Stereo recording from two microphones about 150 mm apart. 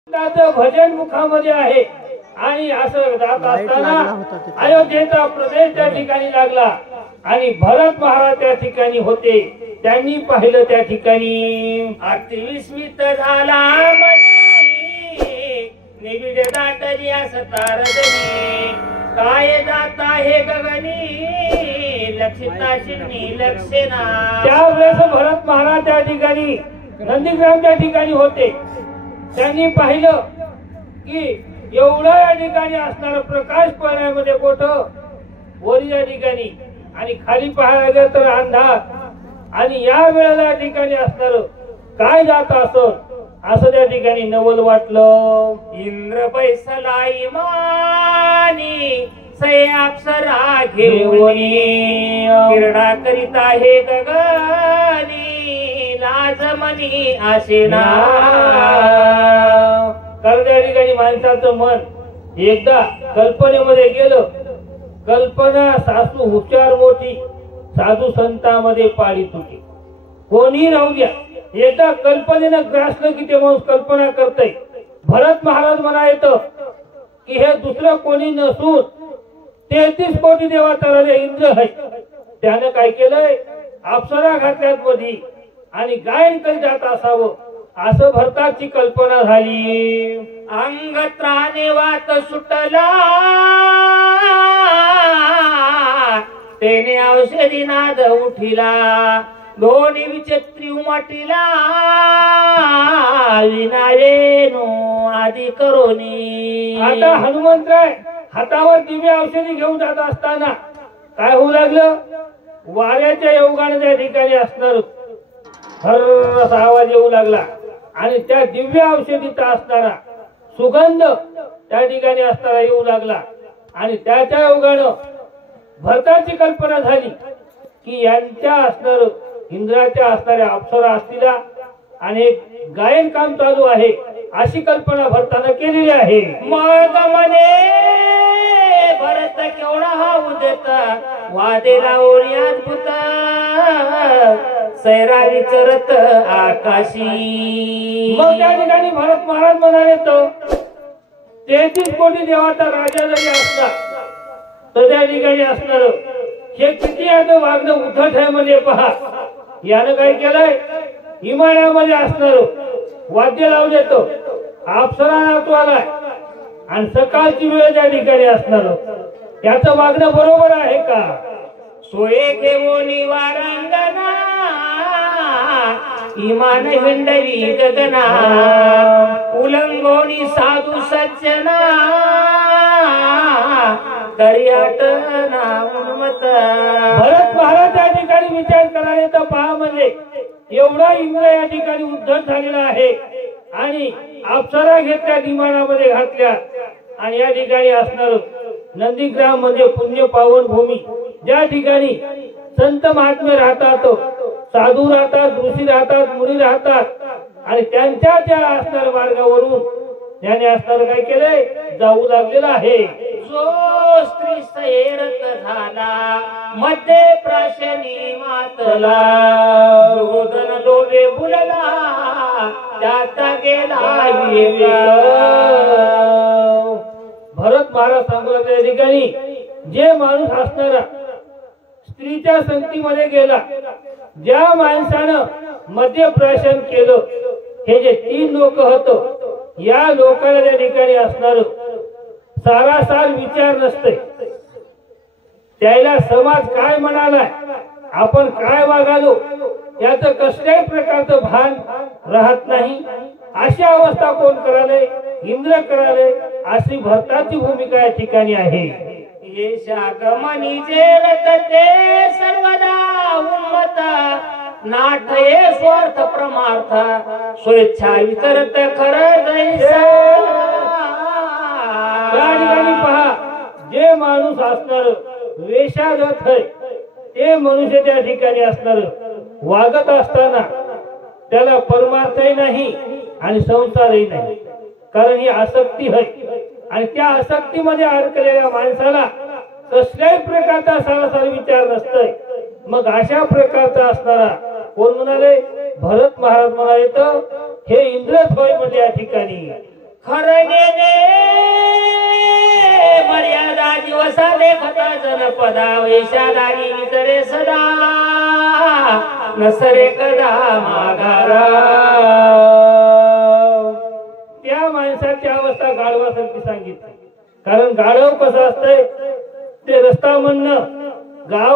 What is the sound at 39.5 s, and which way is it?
A man's voice, 20° left (ahead or behind).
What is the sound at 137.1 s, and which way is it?
Speech, 50° right (ahead or behind).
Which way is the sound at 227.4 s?
25° left (ahead or behind).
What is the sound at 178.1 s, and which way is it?
A man's voice, 20° left (ahead or behind).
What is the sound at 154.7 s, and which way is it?
A man's voice, 20° left (ahead or behind).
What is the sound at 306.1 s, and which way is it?
Music, 20° left (ahead or behind).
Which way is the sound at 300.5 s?
45° right (ahead or behind).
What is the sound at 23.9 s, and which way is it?
A man's voice, 20° left (ahead or behind).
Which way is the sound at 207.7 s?
25° left (ahead or behind).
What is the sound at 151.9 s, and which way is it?
A man's voice, 20° left (ahead or behind).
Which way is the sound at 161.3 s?
20° left (ahead or behind).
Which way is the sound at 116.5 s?
20° left (ahead or behind).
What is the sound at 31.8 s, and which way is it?
A man's voice, 20° left (ahead or behind).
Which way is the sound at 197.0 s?
20° left (ahead or behind).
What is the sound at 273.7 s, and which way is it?
Music, 20° left (ahead or behind).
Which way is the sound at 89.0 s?
50° right (ahead or behind).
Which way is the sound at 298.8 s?
20° left (ahead or behind).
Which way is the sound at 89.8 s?
20° left (ahead or behind).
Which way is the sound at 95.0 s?
20° left (ahead or behind).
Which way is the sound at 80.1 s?
20° left (ahead or behind).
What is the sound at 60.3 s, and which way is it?
Speech, 20° left (ahead or behind).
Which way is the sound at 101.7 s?
50° right (ahead or behind).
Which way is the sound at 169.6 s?
25° left (ahead or behind).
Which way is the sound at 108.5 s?
20° left (ahead or behind).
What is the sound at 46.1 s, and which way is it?
Speech, 20° left (ahead or behind).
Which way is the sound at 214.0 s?
20° left (ahead or behind).